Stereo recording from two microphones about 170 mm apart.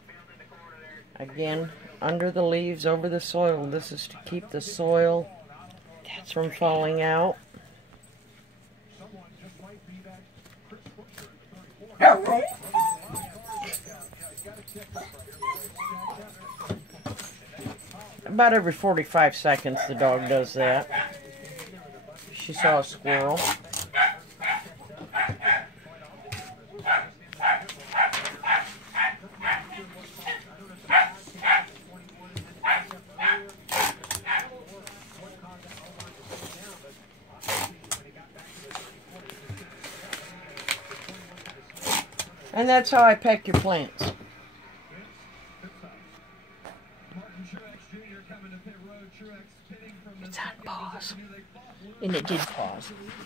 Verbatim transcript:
Again, under the leaves, over the soil. This is to keep the soil from falling out. About every forty-five seconds the dog does that. She saw a squirrel. And that's how I peck your plants. It's on pause. And it did pause.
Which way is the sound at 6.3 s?
40° right (ahead or behind).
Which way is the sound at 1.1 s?
30° right (ahead or behind).